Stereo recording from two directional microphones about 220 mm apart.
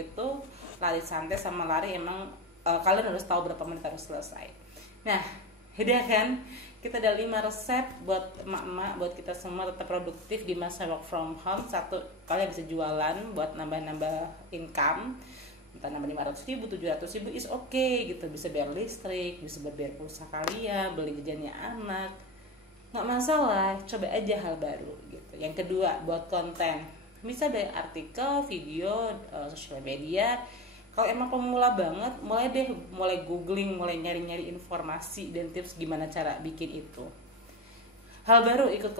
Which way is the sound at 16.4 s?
30° right (ahead or behind).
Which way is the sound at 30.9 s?
30° right (ahead or behind).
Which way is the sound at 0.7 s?
30° right (ahead or behind).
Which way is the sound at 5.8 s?
30° right (ahead or behind).